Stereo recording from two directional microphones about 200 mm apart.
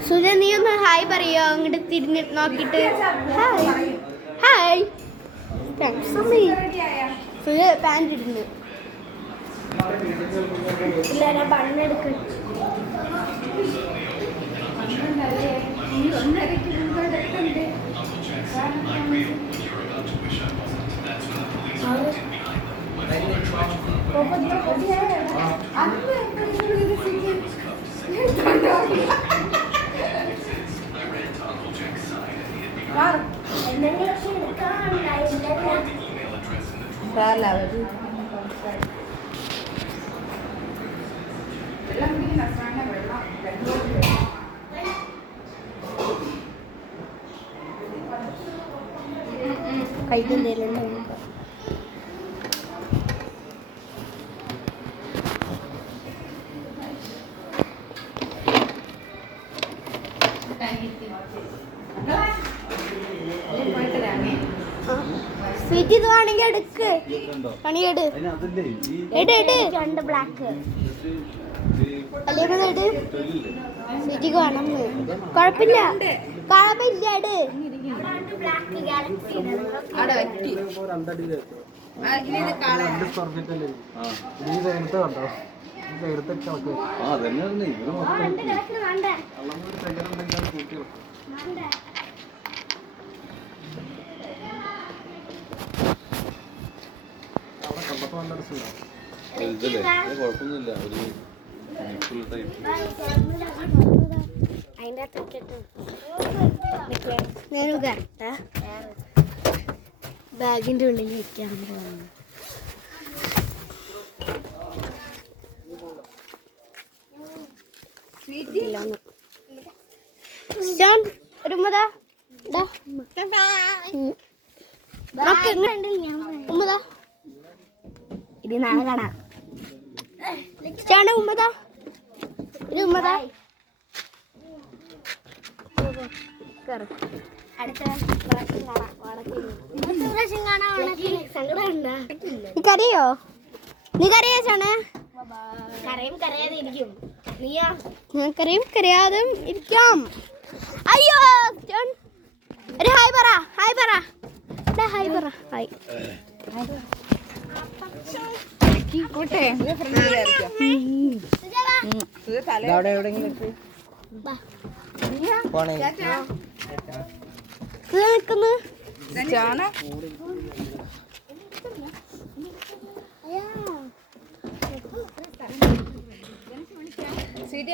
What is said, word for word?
സുജ നീ ഒന്ന് ഹായ് പറയോ അങ്ങോട്ട് തിരിഞ്ഞ് നോക്കിട്ട് ഹായ് ഹായ് സുജ പാൻറ് ഇടുന്നു ഇല്ല ബണ്ണെടുക്ക് കൈതന്തേലുണ്ട് സ്വീറ്റ് ഇത് വേണമെങ്കിൽ എടുക്ക് പണിയെട് എട് എട് രണ്ട് ബ്ലാക്ക് അല്ലെങ്കിൽ എട് സ്വീറ്റിക്ക് വേണം കുഴപ്പമില്ല കുഴപ്പമില്ല എട് കുഴപ്പമൊന്നുമില്ല ഒരു ബാഗിന്റെ ഉള്ളിൽ വെക്കാൻ പോകുന്നു ഇത് നാളെ കാണാം ഉമ്മതാ ഇത് ഉമ്മതാ കരയോ നീ കരയോ ചാണ് കരയും കരയാതെ ഇരിക്കും നീയാ കരയും കരയാതെ ഇരിക്കാം അയ്യോ ഒരു ഹായ് പറ ഹായ് പറ ഹായ് പറ ഹായ്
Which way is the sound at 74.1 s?
20° left (ahead or behind).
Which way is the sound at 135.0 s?
55° right (ahead or behind).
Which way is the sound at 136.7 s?
10° left (ahead or behind).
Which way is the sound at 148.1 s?
20° left (ahead or behind).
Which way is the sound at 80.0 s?
25° left (ahead or behind).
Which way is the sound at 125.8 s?
25° left (ahead or behind).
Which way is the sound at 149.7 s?
20° left (ahead or behind).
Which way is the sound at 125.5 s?
5° left (ahead or behind).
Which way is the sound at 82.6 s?
60° left (ahead or behind).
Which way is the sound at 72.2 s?
15° left (ahead or behind).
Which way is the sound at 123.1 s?
30° left (ahead or behind).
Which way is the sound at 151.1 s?
5° right (ahead or behind).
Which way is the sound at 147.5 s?
35° left (ahead or behind).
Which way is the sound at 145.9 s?
10° left (ahead or behind).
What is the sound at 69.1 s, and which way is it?
A woman's voice, 25° left (ahead or behind).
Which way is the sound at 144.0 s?
25° left (ahead or behind).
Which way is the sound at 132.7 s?
20° left (ahead or behind).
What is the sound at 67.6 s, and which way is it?
A woman's voice, 20° left (ahead or behind).